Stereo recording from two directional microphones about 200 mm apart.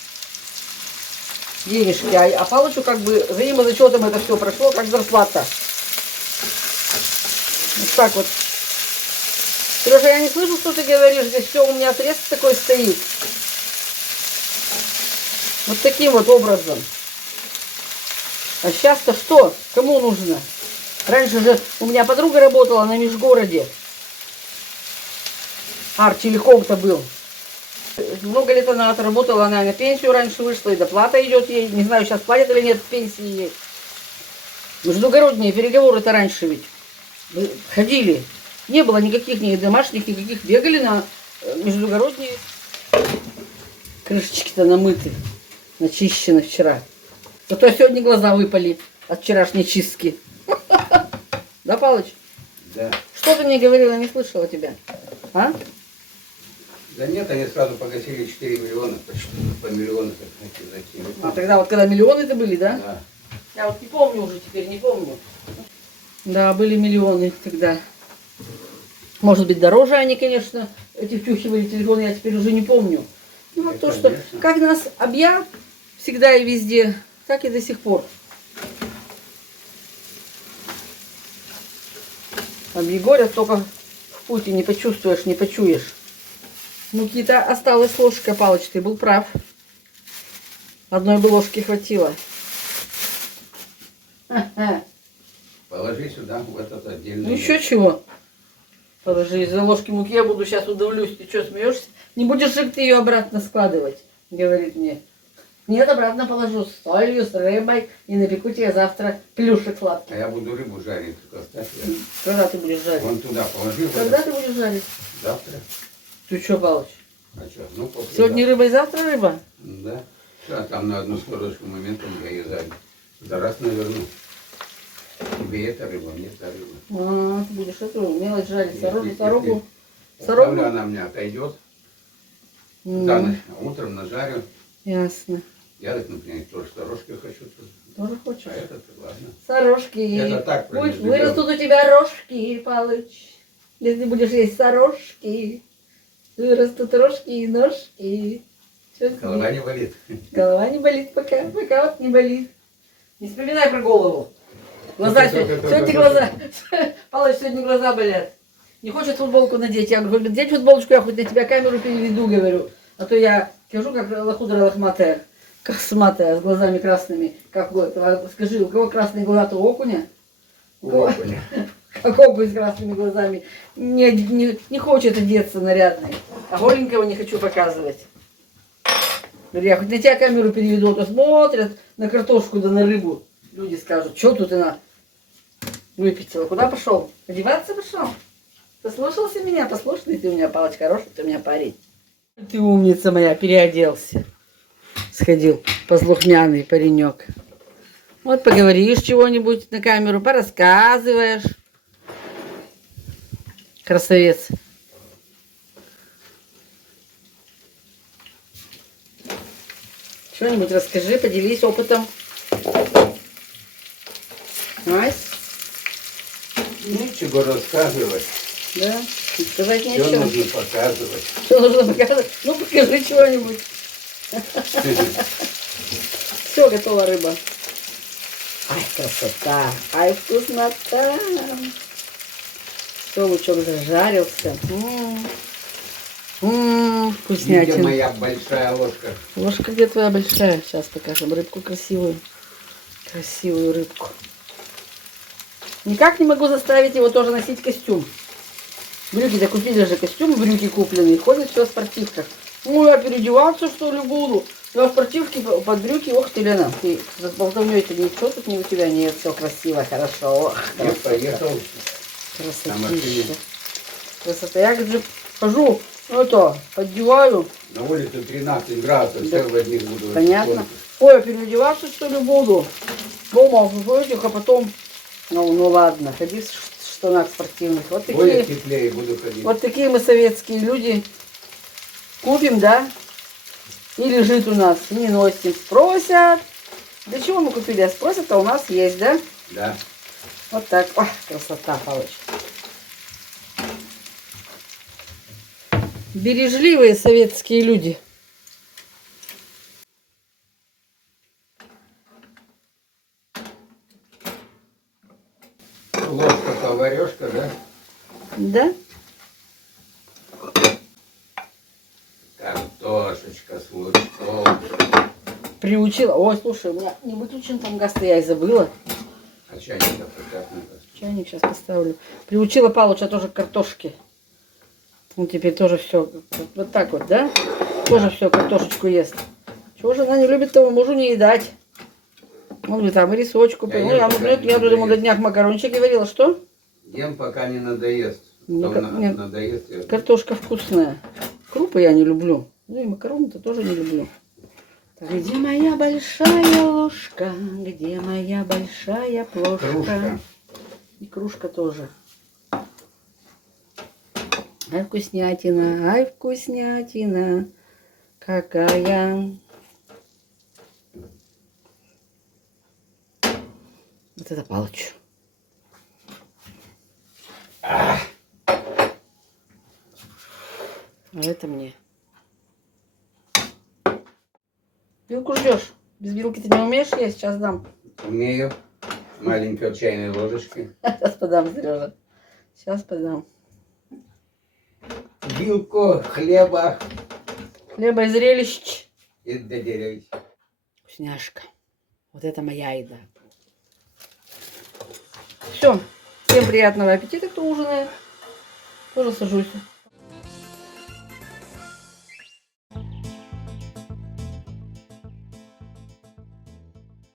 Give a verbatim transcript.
денежки. А, а получу как бы за им и зачетом это все прошло, как зарплата. Вот так вот. Сережа, я не слышу, что ты говоришь. Здесь все у меня средств такой стоит. Вот таким вот образом. А сейчас-то что? Кому нужно? Раньше же у меня подруга работала на межгороде. Артелеком-то был. Много лет она отработала, она на пенсию раньше вышла, и доплата идет ей. Не знаю, сейчас платят или нет пенсии ей. Междугородние переговоры-то раньше ведь ходили. Не было никаких ни домашних, никаких, бегали на междугородние. Крышечки-то намыты, начищены вчера. Зато сегодня глаза выпали от вчерашней чистки. Да, Палыч? Да. Что ты мне говорила, не слышала тебя? А? Да нет, они сразу погасили четыре миллиона, почти по миллиону закинули. А тогда вот когда миллионы-то были, да? Да. Я вот не помню уже теперь, не помню. Да, были миллионы тогда. Может быть, дороже они, конечно, эти втюхивали телефоны, я теперь уже не помню. Ну, вот то, что как нас объят всегда и везде, так и до сих пор. Объегорят, только в пути не почувствуешь, не почуешь. Ну, какие-то осталась ложка, Палыч, ты был прав. Одной бы ложки хватило. Положи сюда, в этот отдельный. Ну, еще чего? Положи из-за ложки муки, я буду сейчас удавлюсь. Ты что, смеешься? Не будешь же ты ее обратно складывать, говорит мне. Нет, обратно положу с солью, с рыбой и напеку тебе завтра плюшек сладкий. А я буду рыбу жарить. Когда ты будешь жарить? Вон туда положи. Когда ты будешь жарить? Завтра. Ты что, Палыч? А что? Ну, после сегодня завтра. Рыба и завтра рыба? Да. А там на одну скорочку моментом я ее жарю. За раз наверну. Тебе это рыба, мне это рыба. А, ты будешь эту мелочь жарить, сорогу, сорогу. Сорогу она у меня отойдет. Mm. За ночь, а утром нажарю. Ясно. Я, так, например, тоже сорожки хочу. Тоже хочешь? А этот, ладно. Сорожки. Это так, будешь, вырастут у тебя рожки, Палыч. Если будешь есть сорожки, вырастут рожки и ножки. Что голова не болит. Голова не болит пока. Пока вот не болит. Не вспоминай про голову. Глаза сегодня, сегодня глаза. Палыч, сегодня глаза болят. Не хочет футболку надеть. Я говорю, надеть футболочку, я хоть на тебя камеру переведу, говорю. А то я хожу как лохудра лохматая, косматая, с глазами красными. Как вот, скажи, у кого красные глаза, то окуня? У окуня. Как окунь с красными глазами. Не, не, не хочет одеться нарядный. А голенького не хочу показывать. Говорю, я хоть на тебя камеру переведу, то смотрят на картошку да на рыбу. Люди скажут, что тут она выпятила. Куда пошел? Одеваться пошел? Послушался меня? Послушный ты у меня, Палыч, хороший ты у меня парень. Ты умница моя, переоделся. Сходил позлухмяный паренек. Вот поговоришь чего-нибудь на камеру, порассказываешь. Красавец. Что-нибудь расскажи, поделись опытом. Ась? Нечего рассказывать. Да? Сказать нечего. Все нужно показывать. Все нужно показывать? Ну, покажи чего-нибудь. Все, готова рыба. Ай, красота. Ай, вкуснота. Все, лучок зажарился. Ммм, вкуснятина. Где моя большая ложка? Ложка где твоя большая? Сейчас покажем рыбку красивую. Красивую рыбку. Никак не могу заставить его тоже носить костюм. Брюки-то купили же костюм, брюки купленные. Ходят все в спортивках. Ну, я переодеваться, что ли, буду? Я в спортивке под брюки. Ох ты, Лена, ты с болтовней-то ничего тут не у тебя нет. Все красиво, хорошо. Ох, я поехал. Красотища. Красота. Я же хожу, ну то, поддеваю. На улице тринадцать градусов, да. Все в них буду. Понятно. Ой, я переодеваться, что ли, буду? Дома в этих, а потом... Ну, ну ладно, ходи в штанах спортивных. Вот такие, теплее буду ходить. Вот такие мы советские люди. Купим, да? И лежит у нас, не носим. Спросят. Для чего мы купили? А спросят, а у нас есть, да? Да. Вот так. Ой, красота получится. Бережливые советские люди. Ложка-поварешка, да? Да. Картошечка с лучком. Приучила. Ой, слушай, у меня не выключен там газ-то, я и забыла. А чайник прекрасно. Чайник сейчас поставлю. Приучила Палыча тоже к картошке. Ну, теперь тоже все. Вот так вот, да? Тоже все картошечку ест. Чего же она не любит, того мужу не едать. Он говорит, там и рисочку. Я, ну, я, я, я думала, на днях макарончики говорила, что? Ем, пока не надоест. Не, на, не, надоест я... Картошка вкусная. Крупы я не люблю. Ну и макароны-то тоже не люблю. Так, где моя большая ложка? Где моя большая плошка? Кружка. И кружка тоже. Ай, вкуснятина, ай, вкуснятина. Какая... Вот это Палыч. А, а это мне. Вилку ждешь? Без вилки ты не умеешь есть? Сейчас дам. Умею. Маленькой чайной ложечкой. Сейчас подам, Сережа. Сейчас подам. Вилку хлеба. Хлеба и зрелищ. И додеревич. Вкусняшка. Вот это моя еда. Все. Всем приятного аппетита, кто ужинает. Тоже сажусь.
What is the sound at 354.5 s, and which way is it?
Speech, 35° right (ahead or behind).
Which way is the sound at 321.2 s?
50° right (ahead or behind).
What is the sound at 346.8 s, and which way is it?
Speech, 30° right (ahead or behind).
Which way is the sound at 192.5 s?
25° right (ahead or behind).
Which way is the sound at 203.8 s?
50° right (ahead or behind).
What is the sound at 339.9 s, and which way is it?
Speech, 35° right (ahead or behind).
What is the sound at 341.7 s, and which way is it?
Speech, 50° right (ahead or behind).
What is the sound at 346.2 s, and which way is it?
Speech, 20° right (ahead or behind).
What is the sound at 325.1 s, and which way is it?
Speech, 45° right (ahead or behind).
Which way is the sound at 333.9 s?
35° right (ahead or behind).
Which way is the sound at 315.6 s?
35° right (ahead or behind).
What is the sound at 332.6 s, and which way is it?
Speech, 50° right (ahead or behind).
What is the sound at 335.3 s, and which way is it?
Speech, 40° right (ahead or behind).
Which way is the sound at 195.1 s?
45° right (ahead or behind).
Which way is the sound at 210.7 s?
35° left (ahead or behind).